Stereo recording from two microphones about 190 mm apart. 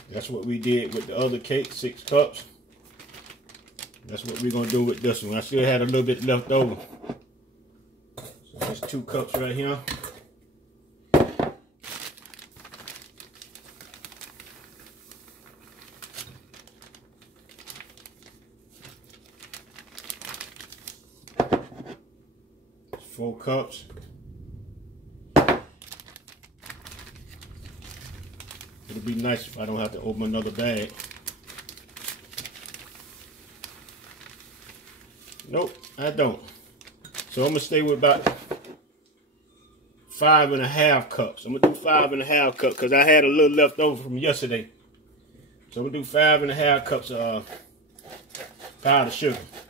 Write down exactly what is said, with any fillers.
That's what we did with the other cake, six cups. That's what we're going to do with this one. I still had a little bit left over. So there's two cups right here. Four cups. It'll be nice if I don't have to open another bag. Nope, I don't. So I'm gonna stay with about five and a half cups. I'm gonna do five and a half cups because I had a little left over from yesterday. So I'm gonna do five and a half cups of uh, powdered sugar.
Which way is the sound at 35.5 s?
45° left (ahead or behind).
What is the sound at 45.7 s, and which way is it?
Speech, 35° left (ahead or behind).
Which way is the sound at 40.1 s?
45° left (ahead or behind).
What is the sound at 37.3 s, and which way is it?
Speech, 45° left (ahead or behind).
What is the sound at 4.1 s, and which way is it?
Speech, 40° left (ahead or behind).